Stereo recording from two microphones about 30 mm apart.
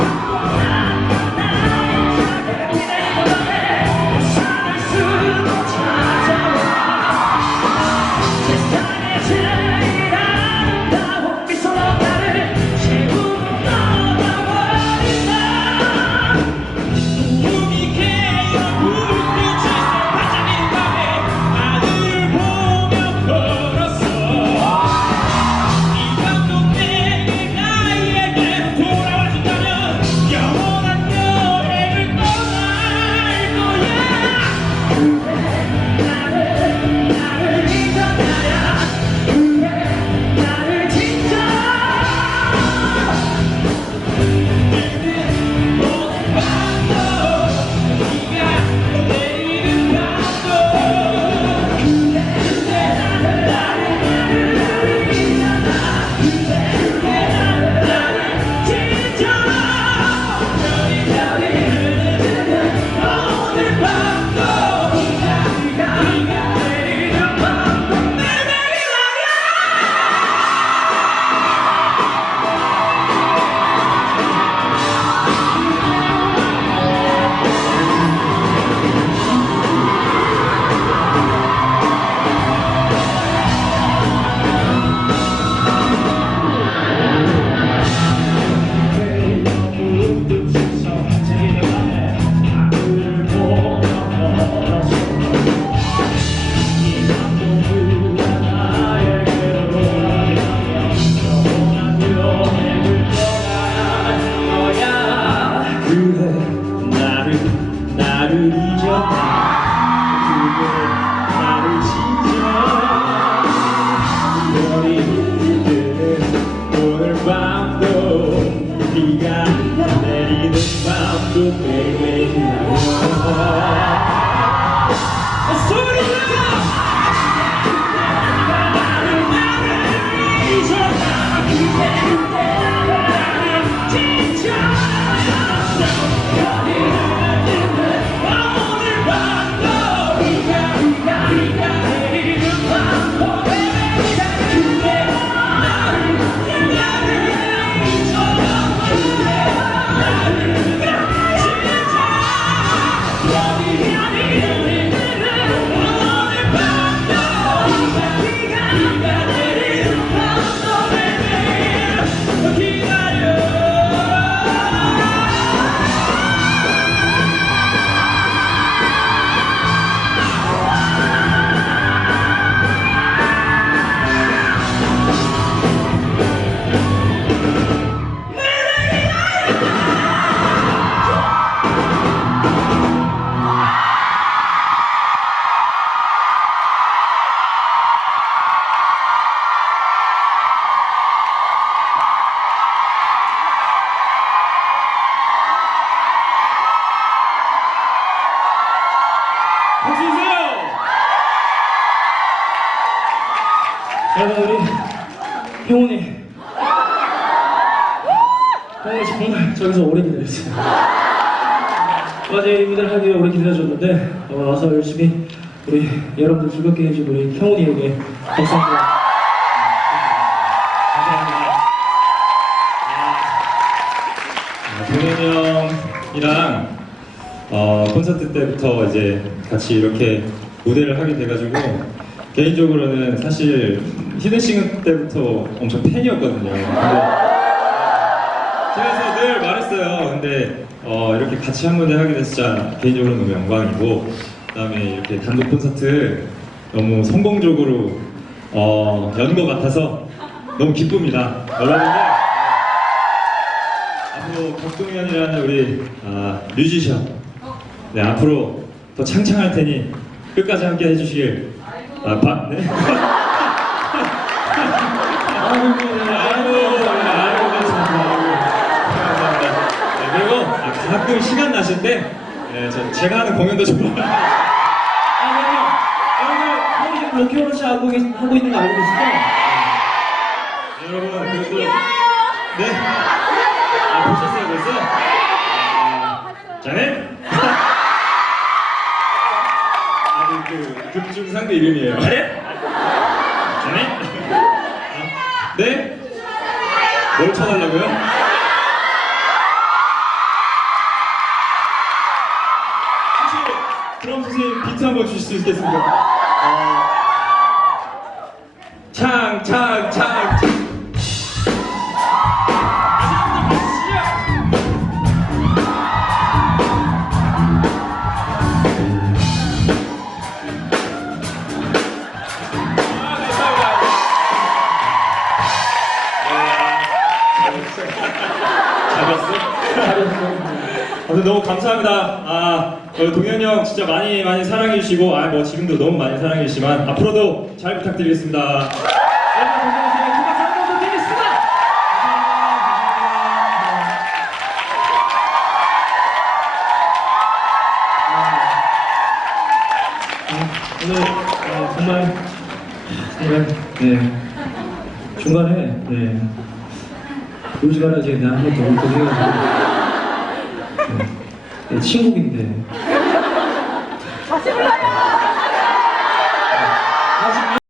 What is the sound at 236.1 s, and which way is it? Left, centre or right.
A man's voice, centre.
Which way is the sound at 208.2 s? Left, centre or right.
Right.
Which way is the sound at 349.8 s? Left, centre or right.
Centre.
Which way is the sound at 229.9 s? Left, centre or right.
Centre.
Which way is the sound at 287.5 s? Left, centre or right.
Centre.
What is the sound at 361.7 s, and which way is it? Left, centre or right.
A man's voice, centre.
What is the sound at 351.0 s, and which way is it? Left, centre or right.
Speech, centre.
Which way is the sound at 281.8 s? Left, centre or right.
Left.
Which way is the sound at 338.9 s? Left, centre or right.
Centre.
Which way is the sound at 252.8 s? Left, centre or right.
Centre.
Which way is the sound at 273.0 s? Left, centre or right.
Centre.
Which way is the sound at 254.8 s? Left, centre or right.
Centre.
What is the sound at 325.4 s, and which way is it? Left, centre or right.
Music, centre.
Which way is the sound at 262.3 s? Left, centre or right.
Centre.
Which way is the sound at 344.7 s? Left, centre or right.
Centre.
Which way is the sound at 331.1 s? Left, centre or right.
Centre.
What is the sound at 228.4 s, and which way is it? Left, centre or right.
A man's voice, centre.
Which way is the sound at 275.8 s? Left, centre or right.
Centre.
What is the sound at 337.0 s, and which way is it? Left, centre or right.
A man's voice, centre.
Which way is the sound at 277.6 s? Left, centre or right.
Centre.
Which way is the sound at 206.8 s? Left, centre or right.
Centre.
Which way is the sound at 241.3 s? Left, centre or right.
Left.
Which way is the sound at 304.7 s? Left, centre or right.
Centre.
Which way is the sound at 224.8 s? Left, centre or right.
Centre.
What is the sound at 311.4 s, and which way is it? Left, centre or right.
Music, centre.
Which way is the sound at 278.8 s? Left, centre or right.
Centre.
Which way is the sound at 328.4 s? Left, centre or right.
Centre.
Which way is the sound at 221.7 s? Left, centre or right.
Centre.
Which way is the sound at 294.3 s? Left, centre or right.
Centre.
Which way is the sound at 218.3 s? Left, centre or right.
Centre.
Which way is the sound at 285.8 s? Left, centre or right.
Centre.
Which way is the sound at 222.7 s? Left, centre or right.
Centre.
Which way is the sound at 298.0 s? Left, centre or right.
Centre.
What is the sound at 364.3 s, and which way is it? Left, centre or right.
Chatter, centre.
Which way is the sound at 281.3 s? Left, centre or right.
Centre.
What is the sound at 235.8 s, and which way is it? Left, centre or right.
A man's voice, centre.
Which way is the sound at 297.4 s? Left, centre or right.
Centre.